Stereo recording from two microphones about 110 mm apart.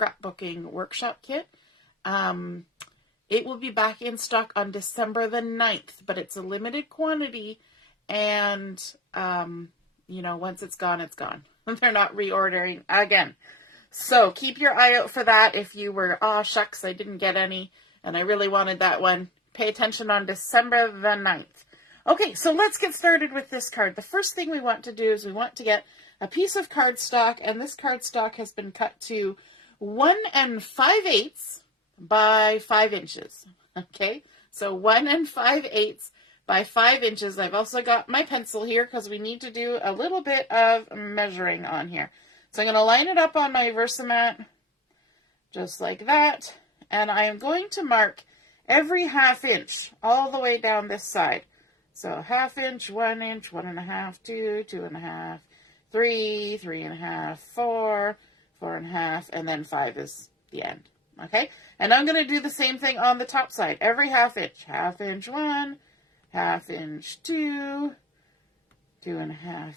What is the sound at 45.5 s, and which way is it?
Speech, 35° left (ahead or behind).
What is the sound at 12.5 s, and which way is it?
Speech, 25° left (ahead or behind).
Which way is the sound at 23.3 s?
25° left (ahead or behind).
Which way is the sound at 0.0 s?
50° left (ahead or behind).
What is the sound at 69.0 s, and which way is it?
A woman's voice, 30° left (ahead or behind).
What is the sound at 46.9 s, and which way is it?
A woman's voice, 35° left (ahead or behind).